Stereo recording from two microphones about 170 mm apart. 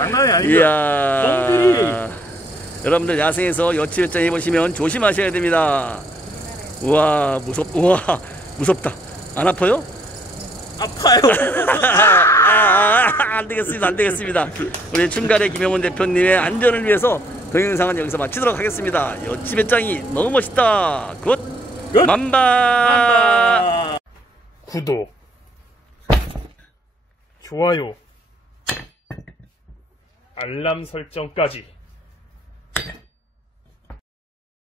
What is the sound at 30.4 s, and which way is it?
A man's voice, 35° left (ahead or behind).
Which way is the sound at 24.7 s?
20° left (ahead or behind).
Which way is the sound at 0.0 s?
20° left (ahead or behind).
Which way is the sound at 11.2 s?
10° left (ahead or behind).